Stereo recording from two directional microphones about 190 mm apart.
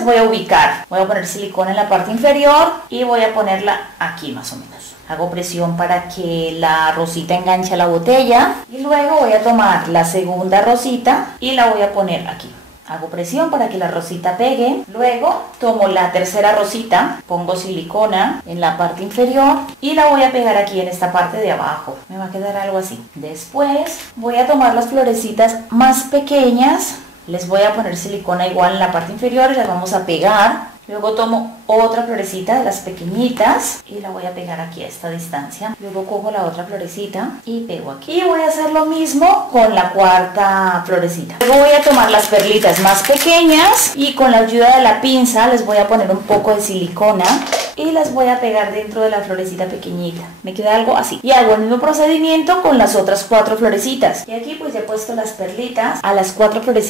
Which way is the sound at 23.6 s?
25° right (ahead or behind).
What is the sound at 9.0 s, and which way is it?
A woman's voice, 20° right (ahead or behind).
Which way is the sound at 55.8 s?
10° right (ahead or behind).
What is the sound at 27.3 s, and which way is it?
A woman's voice, 10° right (ahead or behind).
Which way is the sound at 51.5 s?
25° right (ahead or behind).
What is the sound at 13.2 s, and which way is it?
A woman's voice, centre (ahead or behind).